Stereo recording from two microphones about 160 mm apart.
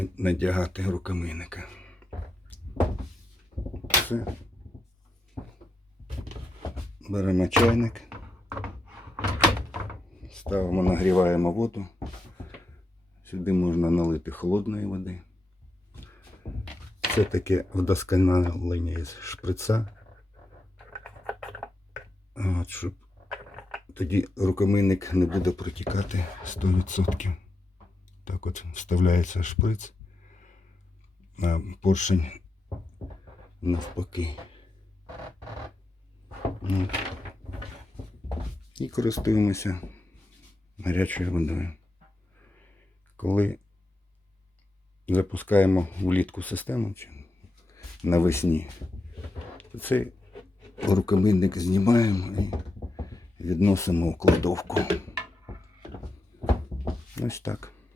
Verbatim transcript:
надягати рукомийника. Все. Беремо чайник, ставимо, нагріваємо воду. Сюди можна налити холодної води. Це таке вдосконалення із шприца. От, щоб тоді рукомийник не буде протікати сто відсотків. Так от вставляється шприц, а поршень навпаки. Ну, і користуємося гарячою водою. Коли запускаємо влітку систему чи навесні, то цей рукомийник знімаємо і відносимо у кладовку. Ось так.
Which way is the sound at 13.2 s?
15° left (ahead or behind).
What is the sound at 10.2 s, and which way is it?
Speech, 5° left (ahead or behind).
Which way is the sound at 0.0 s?
10° left (ahead or behind).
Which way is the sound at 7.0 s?
5° right (ahead or behind).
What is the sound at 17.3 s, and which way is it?
Speech, 20° left (ahead or behind).